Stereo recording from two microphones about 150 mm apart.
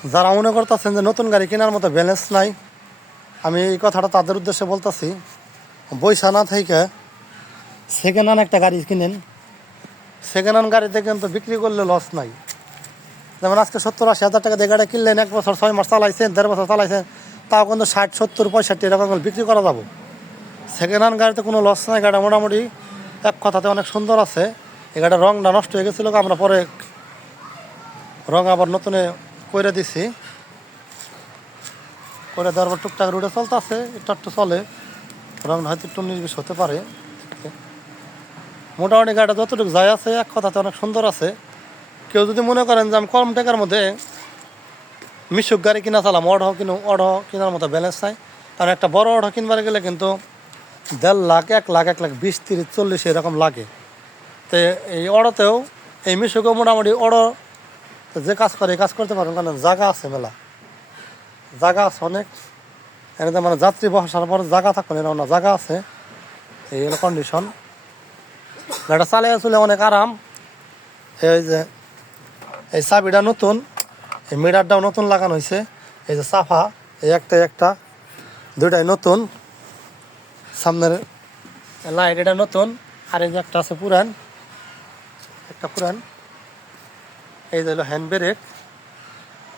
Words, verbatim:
যারা মনে করতেছেন যে নতুন গাড়ি কেনার মতো ব্যালেন্স নাই, আমি এই কথাটা তাদের উদ্দেশ্যে বলতেছি, বৈশা না থেকে সেকেন্ড হ্যান্ড একটা গাড়ি কিনেন। সেকেন্ড হ্যান্ড গাড়িতে কিন্তু বিক্রি করলে লস নাই। যেমন আজকে সত্তর আশি হাজার টাকা দিয়ে গাড়ি কিনলেন, এক বছর ছয় মাস চালাইছেন, দেড় বছর চালাইছেন, তাও কিন্তু ষাট সত্তর পঁয়ষট্টি এরকম বিক্রি করা যাবো। সেকেন্ড হ্যান্ড গাড়িতে কোনো লস নাই। গাড়িটা মোটামুটি এক কথাতে অনেক সুন্দর আছে। এই গাড়িটার রঙটা নষ্ট হয়ে গেছিলো, আমরা পরে রঙ আবার নতুনে করে দিছি। করে দেওয়ার পর টুকটাক রুটে চলতে আছে, একটু একটু চলে, রঙ হয়তো একটু উনিশ বিশ হতে পারে। মোটামুটি গাড়িটা যতটুকু যায় আছে এক কথাতে অনেক সুন্দর আছে। কেউ যদি মনে করেন যে আমি কম টাকার মধ্যে মিশুক গাড়ি কিনা চালাম, অড কিনো অড কেনার মতো ব্যালেন্স নাই। কারণ একটা বড় অড কিনবার গেলে কিন্তু দেড় লাখ এক লাখ এক লাখ বিশ তিরিশ চল্লিশ এরকম লাগে। তো এই অডতেও এই মিশুকেও মোটামুটি অড যে কাজ করে এই কাজ করতে পারেন, কারণ জায়গা আছে, মেলা জায়গা আছে অনেক। এখানে মানে যাত্রী বসার পরে জায়গা থাকবে না, না জায়গা আছে। এই হলো কন্ডিশন। গাড়িটা চালিয়ে চলে অনেক আরাম। এই যে এই চাবিটা নতুন, এই মিটারটাও নতুন লাগানো হয়েছে। এই যে সাফা, এই একটা একটা দুইটাই নতুন। সামনের লাইট এটা নতুন, আর এই যে একটা আছে পুরান, একটা পুরান। এই যে হলো হ্যান্ড ব্রেক,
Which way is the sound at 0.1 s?
15° left (ahead or behind).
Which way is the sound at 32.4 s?
10° left (ahead or behind).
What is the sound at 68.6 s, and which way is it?
Speech, 15° left (ahead or behind).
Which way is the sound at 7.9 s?
55° left (ahead or behind).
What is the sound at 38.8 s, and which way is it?
A man's voice, 5° left (ahead or behind).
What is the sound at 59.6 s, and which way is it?
Speech, 25° left (ahead or behind).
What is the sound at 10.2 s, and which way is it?
Speech, 10° left (ahead or behind).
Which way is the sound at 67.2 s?
15° left (ahead or behind).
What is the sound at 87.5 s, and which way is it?
Speech, 5° left (ahead or behind).